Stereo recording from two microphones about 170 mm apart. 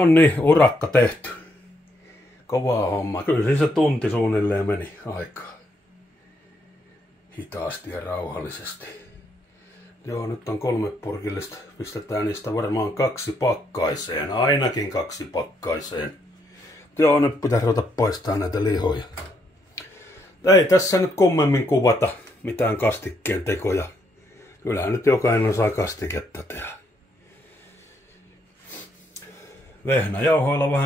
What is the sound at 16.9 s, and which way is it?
Speech, 15° left (ahead or behind).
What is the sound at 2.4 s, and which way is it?
Speech, 15° left (ahead or behind).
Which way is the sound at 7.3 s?
10° left (ahead or behind).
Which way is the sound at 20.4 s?
20° left (ahead or behind).